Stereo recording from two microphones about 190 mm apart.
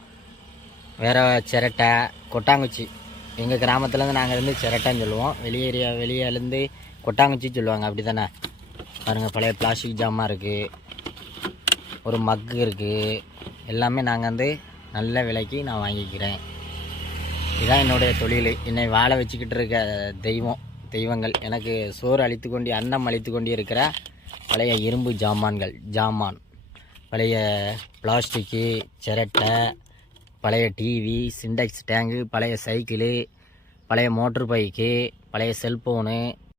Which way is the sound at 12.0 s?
15° left (ahead or behind).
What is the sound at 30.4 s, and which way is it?
Speech, 15° left (ahead or behind).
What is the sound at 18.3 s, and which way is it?
Speech, 15° left (ahead or behind).